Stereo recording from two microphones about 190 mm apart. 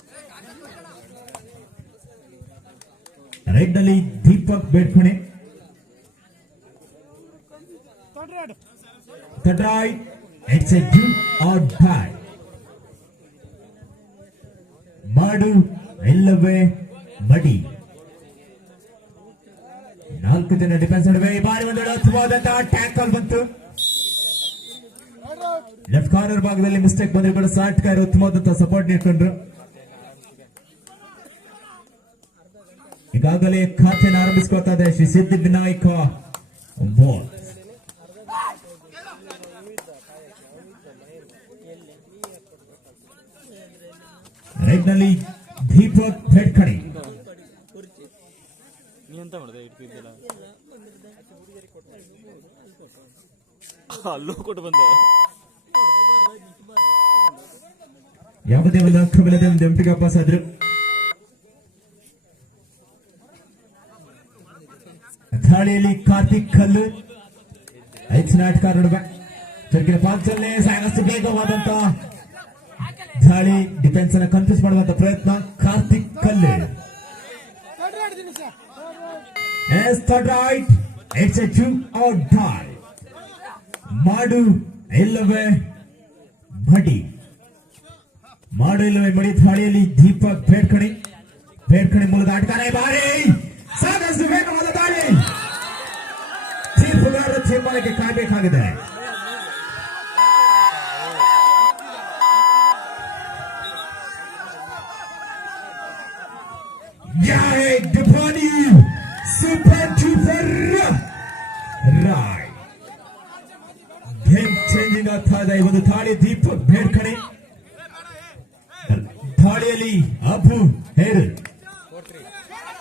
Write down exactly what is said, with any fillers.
Right ನಲ್ಲಿ Deepak ಬೇಡ್ಕಣೆ ತಡ್ರಾಯ್. It's A due or die. ಮಾಡು ಎಲ್ಲವೇ ಮಡಿ. ನಾಲ್ಕು ಜನ ಡಿಫೆನ್ಸ್ ನಡುವೆ ಈ ಬಾರಿ ಒಂದು ಅದ್ಭುತವಾದಂತಹ ಟ್ಯಾಕಲ್ ಬಂತು. ಲೆಫ್ಟ್ ಕಾರ್ನರ್ ಭಾಗದಲ್ಲಿ ಮಿಸ್ಟೇಕ್ ಬಂದ್ರೆ ಕೂಡ ಸಾಟ್ಕಾರ್ ಉತ್ತಮವಾದಂತಹ ಸಪೋರ್ಟ್ ನೀಡ್ಕೊಂಡ್ರು. ಈಗಾಗಲೇ ಖಾತೆಯನ್ನು ಆರಂಭಿಸಿಕೊಳ್ತಾ ಇದೆ ಶ್ರೀ ಸಿದ್ಧಿ ವಿನಾಯಕ ಬಾಲ್. ರೈಟ್ ನಲ್ಲಿ ದೀಪಕ್ ಬೇಡ್ಕಣೆ. ಯಾವುದೇ ಒಂದು ಅಕ್ರಮವಿಲ್ಲದೆ ಒಂದು ಎಂಪಿಗೆ ಪಾಸ್ ಆದ್ರು. ದಾಳಿಯಲ್ಲಿ ಕಾರ್ತಿಕ್ ಕಲ್ಲು ಐದು ನಾಟಕ ನಡುವೆ ಚರ್ಕಿನ ಪಾಂಚಲ್ಲೇ ಸಾಕಷ್ಟು ಬೇಗವಾದಂತ ದಾಳಿ. ಡಿಫೆನ್ಸ್ ಅನ್ನು ಕನ್ಫ್ಯೂಸ್ ಮಾಡುವಂತ ಪ್ರಯತ್ನ ಕಾರ್ತಿಕ್ ಕಲ್ಲು. Right. It's A due or die. ಮಾಡು ಇಲ್ಲವೇ ಮಡಿ. ಮಾಡು ಇಲ್ಲವೇ ಮಡಿ ದಾಳಿಯಲ್ಲಿ ದೀಪಕ್ ಬೇಡ್ಕಣೆ. ಬೇಡ್ಕಣೆ ಮೂಲದ ಆಟಗಾರ ಬಾರಿ ಸಾಕಷ್ಟು ವೇಗವಾದ ದಾಳಿ. ತೀರ್ಪುಗಾರರ ತೀರ್ಮಾನಕ್ಕೆ ಕಾಯಬೇಕಾಗಿದೆ. Super duper right. Game changing ಆಗ್ತಾ ಇದೆ ಈ ಒಂದು ದಾಳಿ. ದೀಪಕ್ ಬೇಡ್ಕಣೆ ದಾಳಿಯಲ್ಲಿ ಅಬು ಹೇರ್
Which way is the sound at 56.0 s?
90° right.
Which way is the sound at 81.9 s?
50° left (ahead or behind).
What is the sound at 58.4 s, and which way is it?
Speech, 55° left (ahead or behind).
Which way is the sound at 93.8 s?
55° left (ahead or behind).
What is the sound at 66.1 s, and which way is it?
A man's voice, 45° left (ahead or behind).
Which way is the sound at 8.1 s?
40° right (ahead or behind).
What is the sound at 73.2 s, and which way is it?
A man's voice, 45° left (ahead or behind).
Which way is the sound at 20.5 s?
50° left (ahead or behind).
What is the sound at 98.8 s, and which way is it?
Music, 10° right (ahead or behind).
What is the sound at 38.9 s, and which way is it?
Chop, 5° right (ahead or behind).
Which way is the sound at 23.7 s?
45° right (ahead or behind).